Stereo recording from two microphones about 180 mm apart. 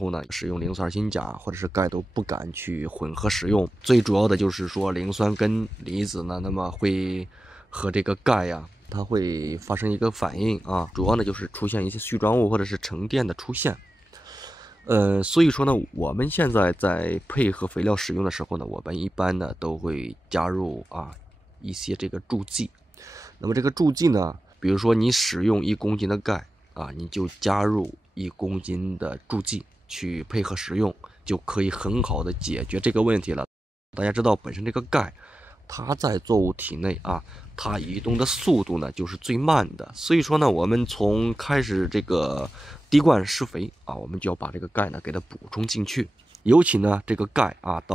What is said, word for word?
呢，使用磷酸锌钾或者是钙都不敢去混合使用。最主要的就是说磷酸根离子呢，那么会和这个钙呀、啊，它会发生一个反应啊，主要呢就是出现一些絮状物或者是沉淀的出现。呃，所以说呢，我们现在在配合肥料使用的时候呢，我们一般呢都会加入啊一些这个助剂。那么这个助剂呢，比如说你使用一公斤的钙啊，你就加入一公斤的助剂去配合使用，就可以很好的解决这个问题了。大家知道，本身这个钙它在作物体内啊，它移动的速度呢就是最慢的，所以说呢，我们从开始这个滴灌施肥啊，我们就要把这个钙呢给它补充进去，尤其呢这个钙啊到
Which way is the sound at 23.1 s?
20° right (ahead or behind).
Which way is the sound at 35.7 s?
20° right (ahead or behind).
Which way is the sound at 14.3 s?
20° right (ahead or behind).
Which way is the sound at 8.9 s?
20° right (ahead or behind).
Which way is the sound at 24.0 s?
20° right (ahead or behind).